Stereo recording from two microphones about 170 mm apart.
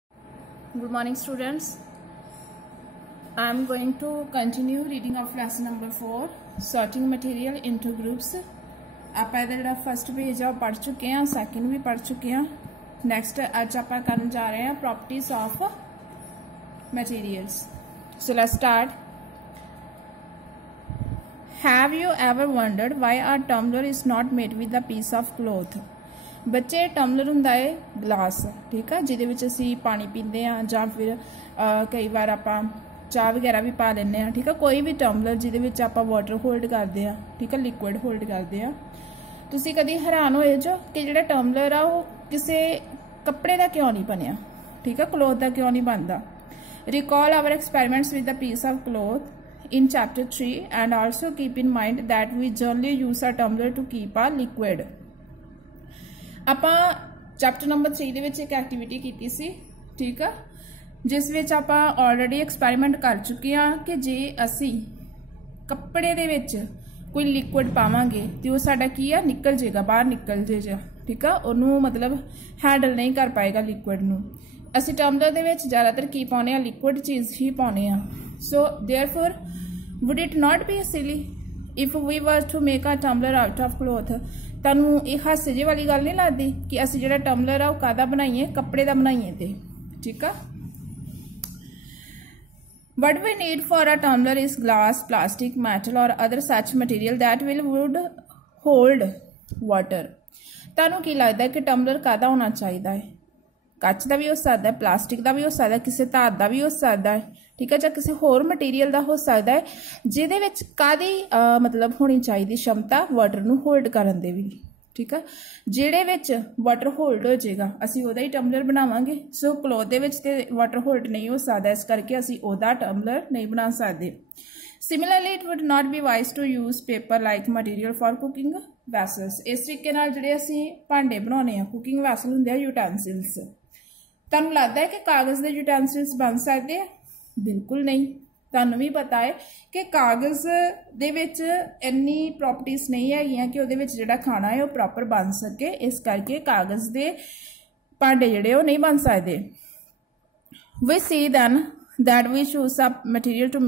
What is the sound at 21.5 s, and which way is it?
A woman's voice, 50° right (ahead or behind).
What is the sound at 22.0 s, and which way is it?
A woman's voice, 50° right (ahead or behind).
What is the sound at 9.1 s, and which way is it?
A woman's voice, 50° right (ahead or behind).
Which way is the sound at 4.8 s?
50° right (ahead or behind).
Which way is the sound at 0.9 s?
Centre (ahead or behind).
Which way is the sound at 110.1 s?
40° right (ahead or behind).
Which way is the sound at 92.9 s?
45° right (ahead or behind).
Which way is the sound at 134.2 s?
50° right (ahead or behind).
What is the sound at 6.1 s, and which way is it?
A woman's voice, 40° right (ahead or behind).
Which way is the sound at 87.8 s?
45° right (ahead or behind).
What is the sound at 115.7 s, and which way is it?
A woman's voice, 40° right (ahead or behind).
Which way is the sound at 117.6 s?
55° right (ahead or behind).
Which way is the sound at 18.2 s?
35° right (ahead or behind).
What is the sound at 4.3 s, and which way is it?
A woman's voice, 30° right (ahead or behind).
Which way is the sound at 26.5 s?
40° right (ahead or behind).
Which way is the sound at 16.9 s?
45° right (ahead or behind).